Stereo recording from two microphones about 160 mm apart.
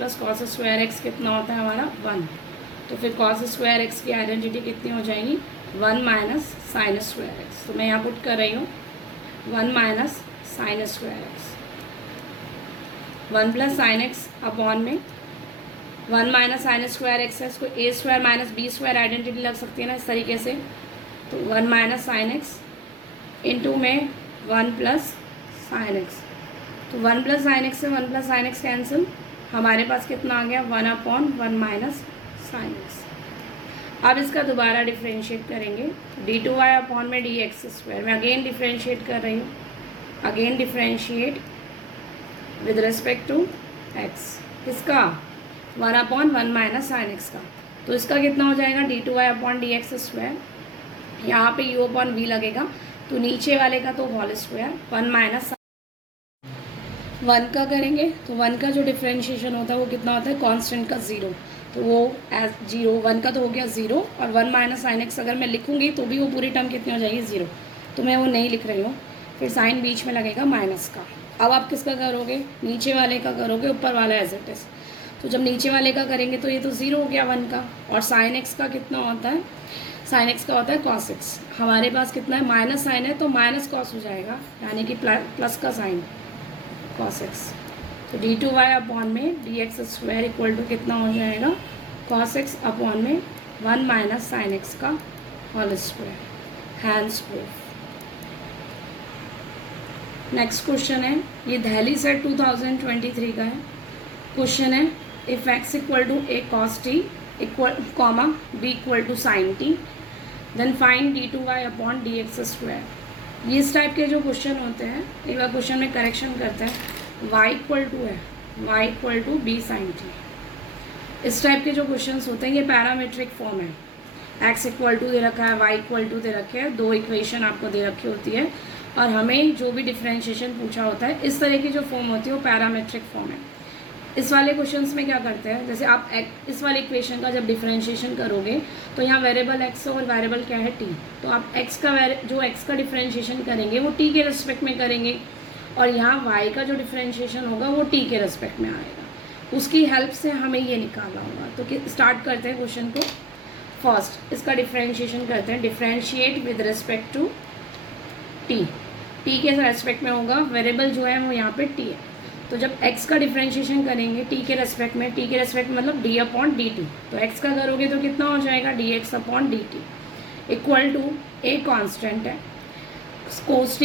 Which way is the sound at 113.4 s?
90° left.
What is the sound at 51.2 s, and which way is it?
A woman's voice, 85° left.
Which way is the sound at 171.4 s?
80° left.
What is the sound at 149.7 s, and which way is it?
A woman's voice, 90° left.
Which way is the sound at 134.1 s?
90° left.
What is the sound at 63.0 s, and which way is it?
A woman's voice, 75° left (ahead or behind).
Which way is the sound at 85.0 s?
75° left (ahead or behind).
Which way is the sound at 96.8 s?
70° left (ahead or behind).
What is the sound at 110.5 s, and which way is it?
A woman's voice, 90° left.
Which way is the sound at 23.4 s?
80° left.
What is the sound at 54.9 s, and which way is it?
A woman's voice, 80° left.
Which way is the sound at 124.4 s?
90° left.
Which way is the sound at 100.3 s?
90° left.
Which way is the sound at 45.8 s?
90° left.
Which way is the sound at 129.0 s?
90° left.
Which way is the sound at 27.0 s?
90° left.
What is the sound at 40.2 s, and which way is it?
A woman's voice, 90° left.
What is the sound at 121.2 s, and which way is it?
A woman's voice, 90° left.